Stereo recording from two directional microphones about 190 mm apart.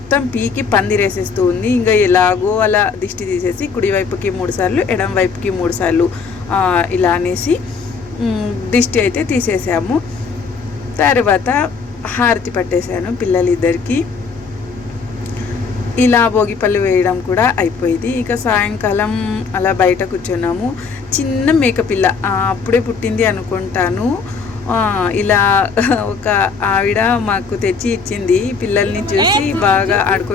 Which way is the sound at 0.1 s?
10° left (ahead or behind).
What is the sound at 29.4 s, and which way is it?
Speech, 10° left (ahead or behind).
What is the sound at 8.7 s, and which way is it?
Speech, 5° left (ahead or behind).